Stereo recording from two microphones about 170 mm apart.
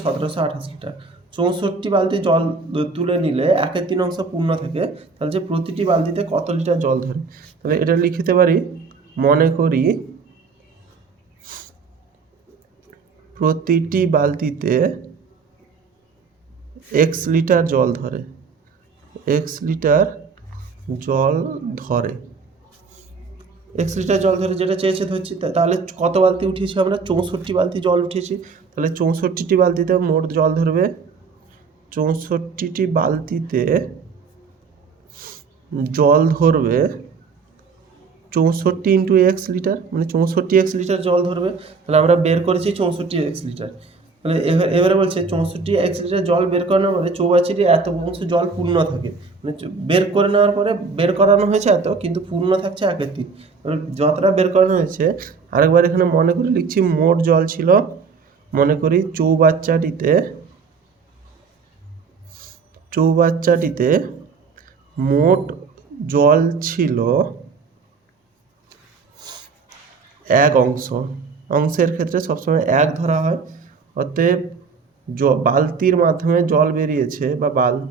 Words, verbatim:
সতেরোশো আঠাশ লিটার। চৌষট্টি বালতি জল তুলে নিলে একের তিন অংশ পূর্ণ থাকে, তাহলে যে প্রতিটি বালতিতে কত লিটার জল ধরে, তাহলে এটা লিখতে পারি মনে করি প্রতিটি বালতিতে এক্স লিটার জল ধরে, এক্স লিটার জল ধরে এক্স লিটার জল ধরে যেটা চেয়েছে ধরছি। তাহলে কত বালতি উঠিয়েছি আমরা? চৌষট্টি বালতি জল উঠিয়েছি। তাহলে চৌষট্টিটি বালতিতে মোট জল ধরবে, চৌষট্টিটি বালতিতে জল ধরবে চৌষট্টি ইন্টু এক্স লিটার, মানে চৌষট্টি এক্স লিটার জল ধরবে। তাহলে আমরা বের করেছি চৌষট্টি এক্স লিটার। তাহলে এবার এবারে বলছে চৌষট্টি এক্স লিটার জল বের করানোর পরে চৌবাচ্চাটি এত অংশ জল পূর্ণ থাকে, মানে বের করে নেওয়ার পরে বের করানো হয়েছে এত, কিন্তু পূর্ণ থাকছে একের তিন। যতটা বের করানো হয়েছে আরেকবার এখানে মনে করে লিখছি মোট জল ছিল, মনে করি চৌবাচ্চাটিতে চৌবাচ্চাটিতে মোট জল ছিল এক অংশ, অংশের ক্ষেত্রে সবসময় এক ধরা হয়। অতএব বালতির মাধ্যমে জল বেরিয়েছে বা বাল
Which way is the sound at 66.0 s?
55° right (ahead or behind).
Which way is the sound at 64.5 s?
55° right (ahead or behind).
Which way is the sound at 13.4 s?
55° right (ahead or behind).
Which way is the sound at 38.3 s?
60° right (ahead or behind).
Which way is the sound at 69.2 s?
25° right (ahead or behind).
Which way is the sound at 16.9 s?
55° right (ahead or behind).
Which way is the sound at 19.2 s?
55° right (ahead or behind).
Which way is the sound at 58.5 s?
55° right (ahead or behind).